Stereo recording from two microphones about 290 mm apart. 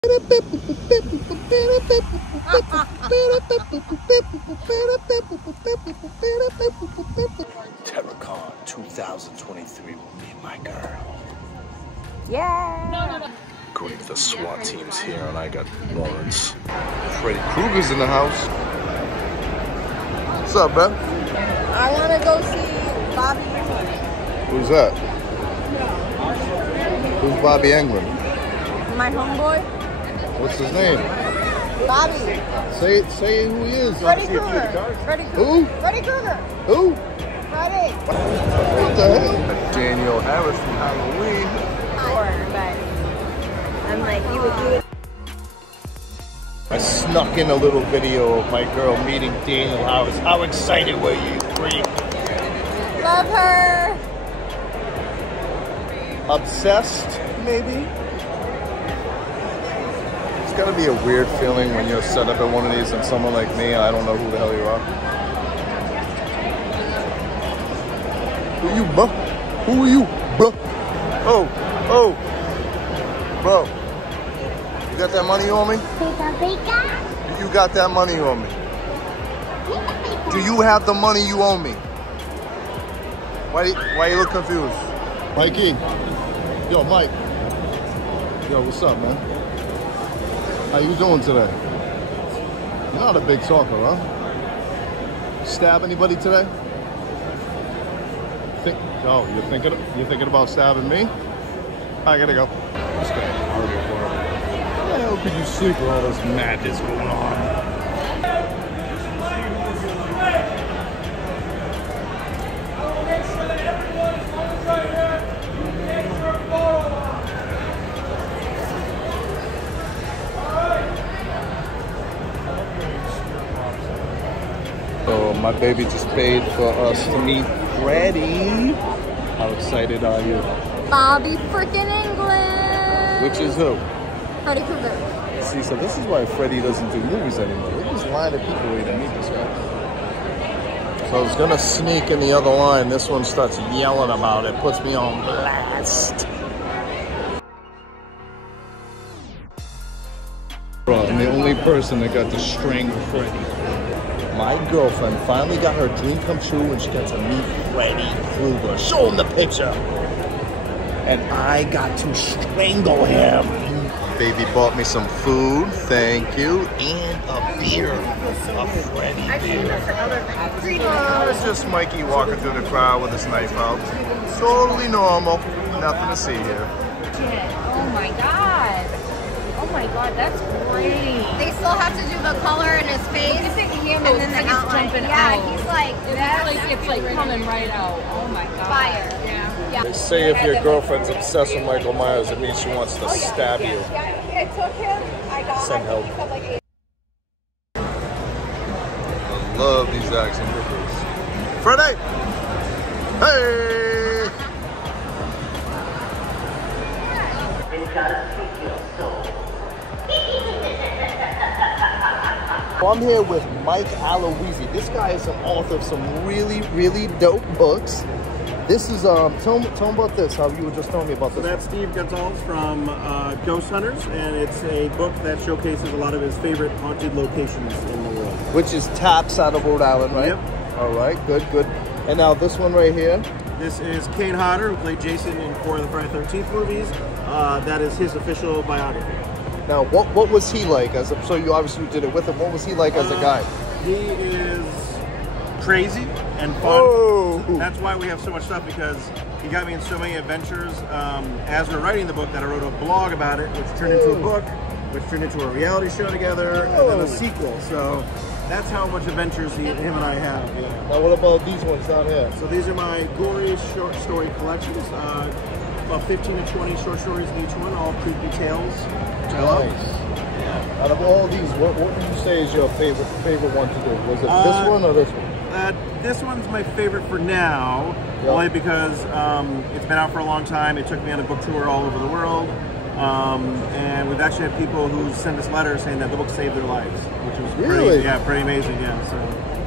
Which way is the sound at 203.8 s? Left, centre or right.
Centre.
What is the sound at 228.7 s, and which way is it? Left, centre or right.
Speech, centre.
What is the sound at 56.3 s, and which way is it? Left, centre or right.
Speech, centre.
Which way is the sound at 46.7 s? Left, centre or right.
Centre.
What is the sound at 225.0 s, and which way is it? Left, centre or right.
Speech, centre.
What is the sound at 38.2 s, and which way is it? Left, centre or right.
Speech, centre.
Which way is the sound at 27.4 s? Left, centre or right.
Centre.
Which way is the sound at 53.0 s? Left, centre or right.
Centre.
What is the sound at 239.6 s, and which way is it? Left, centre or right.
Speech, centre.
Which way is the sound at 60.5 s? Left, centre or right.
Centre.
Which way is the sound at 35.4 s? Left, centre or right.
Centre.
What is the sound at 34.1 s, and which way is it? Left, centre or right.
Speech, centre.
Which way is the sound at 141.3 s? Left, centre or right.
Centre.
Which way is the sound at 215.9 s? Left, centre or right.
Centre.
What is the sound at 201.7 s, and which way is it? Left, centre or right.
Speech, centre.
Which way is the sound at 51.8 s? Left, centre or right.
Centre.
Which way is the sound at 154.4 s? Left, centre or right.
Centre.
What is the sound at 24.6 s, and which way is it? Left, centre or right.
Speech, centre.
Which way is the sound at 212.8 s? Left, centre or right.
Centre.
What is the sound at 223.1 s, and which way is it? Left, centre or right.
Music, centre.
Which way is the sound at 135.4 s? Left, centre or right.
Centre.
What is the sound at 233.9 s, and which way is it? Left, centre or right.
Speech, centre.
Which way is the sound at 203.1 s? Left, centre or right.
Centre.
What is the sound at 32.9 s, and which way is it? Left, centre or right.
Speech, centre.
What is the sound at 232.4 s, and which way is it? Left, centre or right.
Speech, left.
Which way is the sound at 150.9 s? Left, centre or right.
Centre.